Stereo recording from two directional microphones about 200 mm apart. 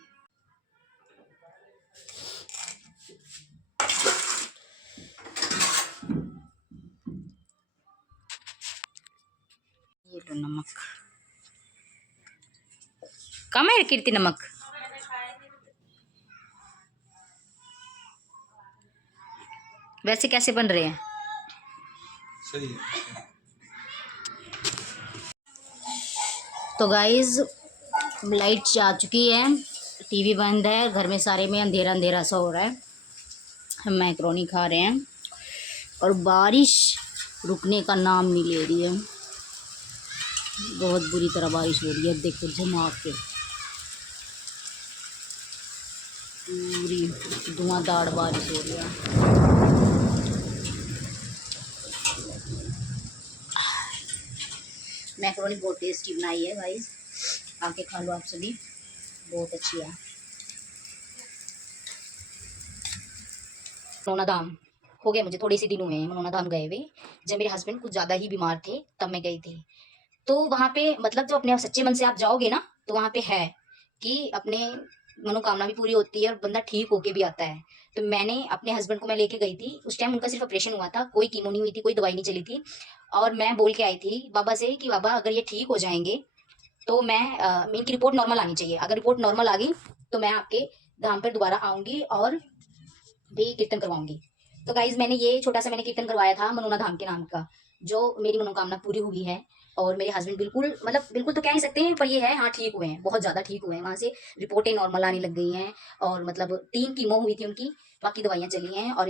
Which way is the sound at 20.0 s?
10° left (ahead or behind).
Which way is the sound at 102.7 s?
5° left (ahead or behind).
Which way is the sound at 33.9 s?
30° left (ahead or behind).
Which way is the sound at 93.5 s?
5° left (ahead or behind).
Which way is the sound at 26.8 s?
10° left (ahead or behind).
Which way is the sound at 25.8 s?
5° left (ahead or behind).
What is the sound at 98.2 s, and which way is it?
A woman's voice, 5° left (ahead or behind).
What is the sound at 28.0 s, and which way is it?
A woman's voice, 25° left (ahead or behind).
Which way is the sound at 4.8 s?
25° left (ahead or behind).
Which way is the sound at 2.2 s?
30° left (ahead or behind).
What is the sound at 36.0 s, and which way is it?
A woman's voice, 35° left (ahead or behind).